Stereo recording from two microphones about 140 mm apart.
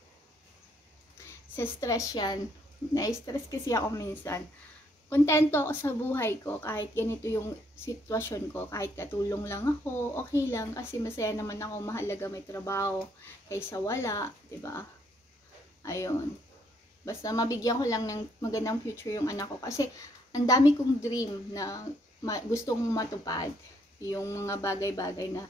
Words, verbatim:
Sa stress yan. Na-stress kasi ako minsan. Kontento ako sa buhay ko kahit ganito yung sitwasyon ko. Kahit katulong lang ako, okay lang. Kasi masaya naman ako, mahalaga may trabaho kaysa wala, diba? Ayun. Basta mabigyan ko lang ng magandang future yung anak ko. Kasi ang dami kong dream na gustong matupad. Yung mga bagay-bagay na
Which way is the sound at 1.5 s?
20° left (ahead or behind).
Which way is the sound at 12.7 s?
20° left (ahead or behind).